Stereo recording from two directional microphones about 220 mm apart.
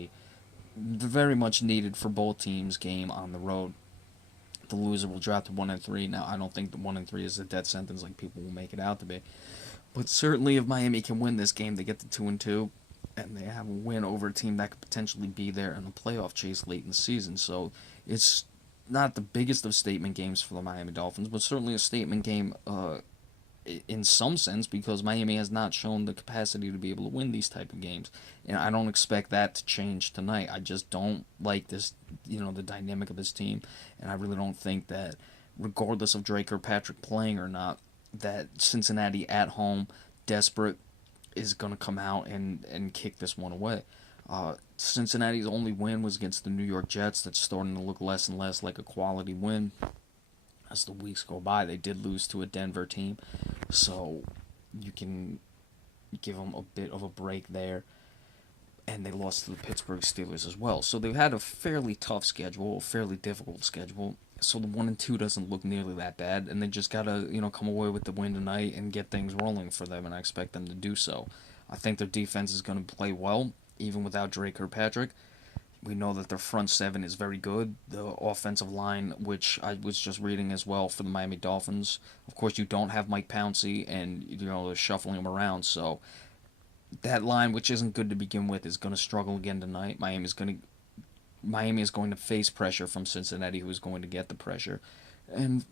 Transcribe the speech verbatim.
very much needed for both teams game on the road. The loser will drop to one and three. Now, I don't think the one and three is a death sentence like people will make it out to be. But certainly if Miami can win this game, they get to two and two, and they have a win over a team that could potentially be there in a playoff chase late in the season. So it's not the biggest of statement games for the Miami Dolphins, but certainly a statement game uh, in some sense, because Miami has not shown the capacity to be able to win these type of games. And I don't expect that to change tonight. I just don't like this, you know, the dynamic of this team, and I really don't think that, regardless of Drake or Patrick playing or not, that Cincinnati at home, desperate, is going to come out and, and kick this one away. Uh, Cincinnati's only win was against the New York Jets. That's starting to look less and less like a quality win as the weeks go by. They did lose to a Denver team, so you can give them a bit of a break there. And they lost to the Pittsburgh Steelers as well. So they've had a fairly tough schedule, a fairly difficult schedule. So the one and two doesn't look nearly that bad, and they just gotta, you know, come away with the win tonight and get things rolling for them, and I expect them to do so. I think their defense is going to play well, even without Drake or Patrick. We know that their front seven is very good. The offensive line, which I was just reading as well for the Miami Dolphins, of course you don't have Mike Pouncey, and you know they're shuffling him around, so that line, which isn't good to begin with, is going to struggle again tonight. Miami's going to Miami is going to face pressure from Cincinnati, who is going to get the pressure. And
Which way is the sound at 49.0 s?
25° left (ahead or behind).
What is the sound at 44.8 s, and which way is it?
Speech, 10° left (ahead or behind).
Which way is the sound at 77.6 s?
25° left (ahead or behind).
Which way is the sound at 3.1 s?
30° left (ahead or behind).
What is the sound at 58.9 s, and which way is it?
Speech, 15° left (ahead or behind).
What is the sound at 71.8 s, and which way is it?
Speech, 10° left (ahead or behind).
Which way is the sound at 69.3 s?
30° left (ahead or behind).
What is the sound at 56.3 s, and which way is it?
Speech, 30° left (ahead or behind).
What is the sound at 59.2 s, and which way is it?
Speech, 30° left (ahead or behind).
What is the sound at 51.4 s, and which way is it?
Speech, 10° left (ahead or behind).